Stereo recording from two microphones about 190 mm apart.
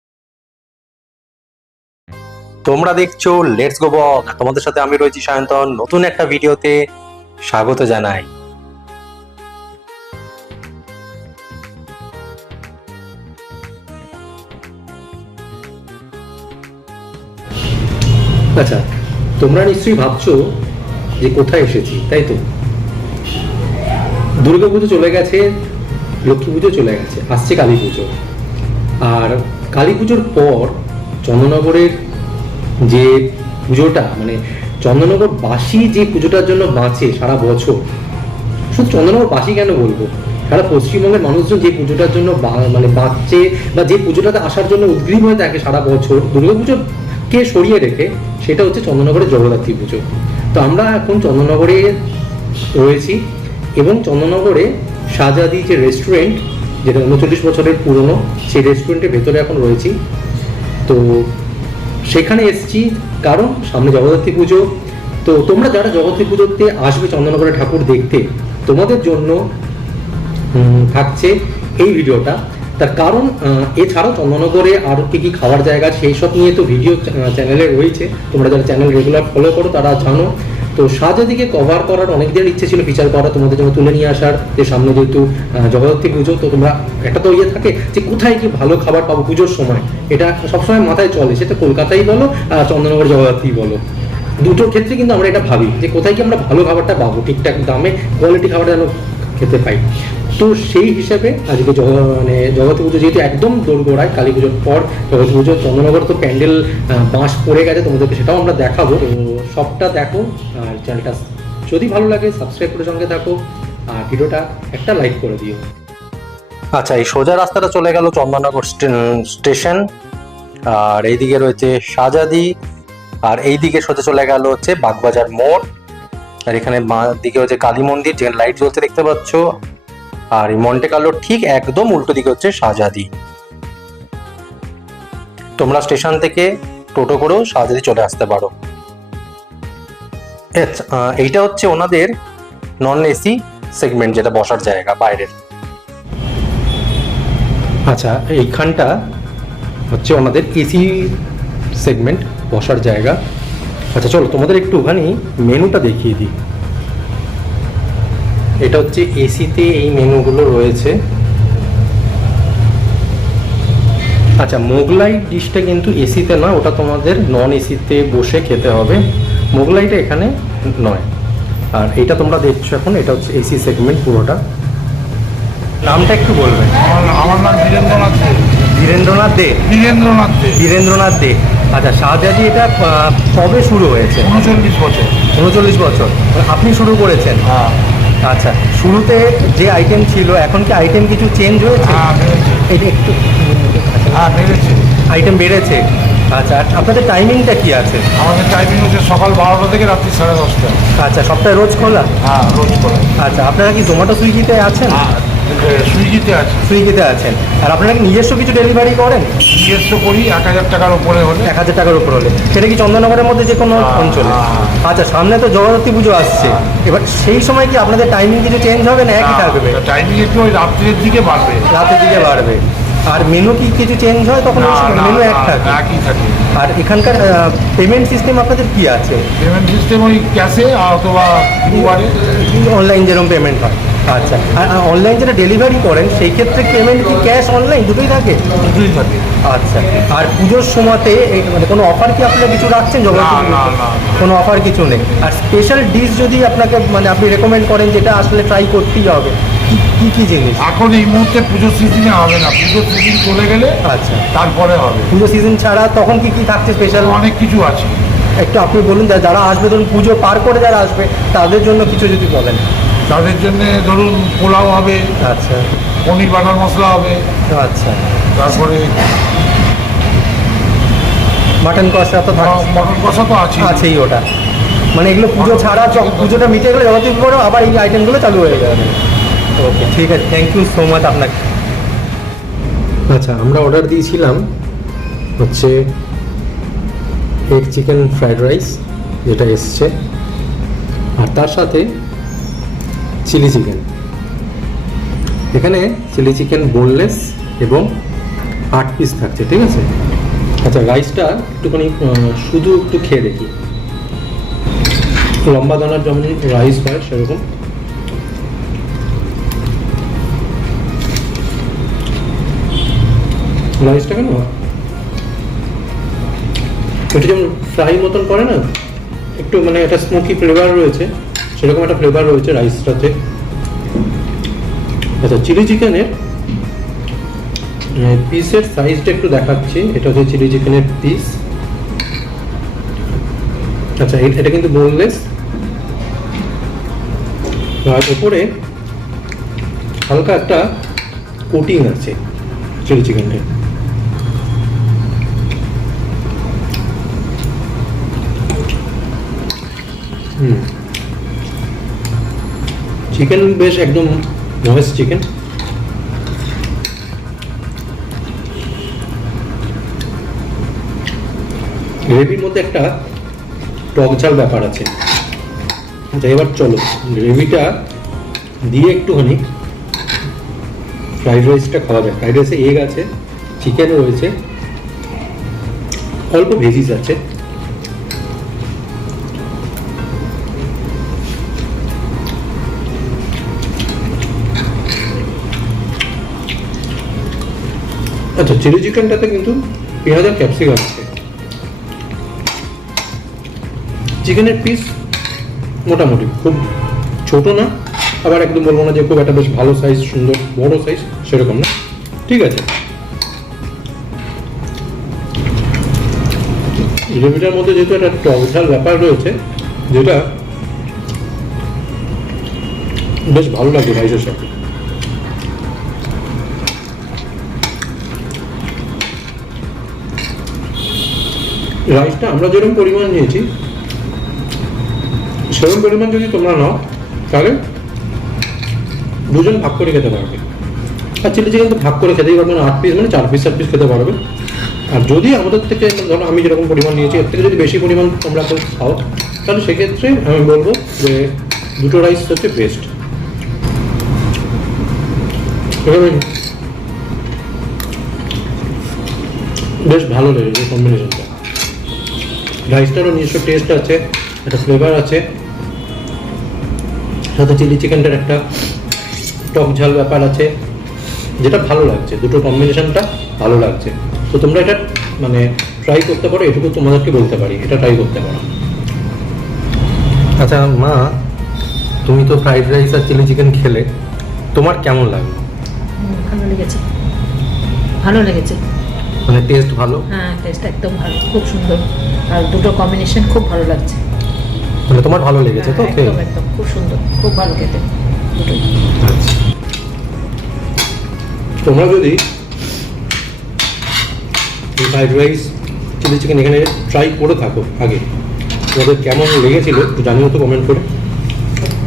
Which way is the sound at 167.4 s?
5° left (ahead or behind).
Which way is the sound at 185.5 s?
15° right (ahead or behind).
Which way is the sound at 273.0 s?
Centre (ahead or behind).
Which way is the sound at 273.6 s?
15° right (ahead or behind).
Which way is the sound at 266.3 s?
Centre (ahead or behind).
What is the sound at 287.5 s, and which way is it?
Speech, 15° left (ahead or behind).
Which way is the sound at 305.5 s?
Centre (ahead or behind).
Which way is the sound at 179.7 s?
Centre (ahead or behind).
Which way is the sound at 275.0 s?
15° right (ahead or behind).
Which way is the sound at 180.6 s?
15° right (ahead or behind).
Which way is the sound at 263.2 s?
Centre (ahead or behind).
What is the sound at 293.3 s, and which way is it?
Speech, 20° left (ahead or behind).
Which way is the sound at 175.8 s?
10° right (ahead or behind).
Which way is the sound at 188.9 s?
15° right (ahead or behind).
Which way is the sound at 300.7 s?
Centre (ahead or behind).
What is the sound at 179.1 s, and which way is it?
Speech, 15° right (ahead or behind).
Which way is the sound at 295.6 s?
15° left (ahead or behind).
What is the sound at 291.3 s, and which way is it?
Speech, 20° left (ahead or behind).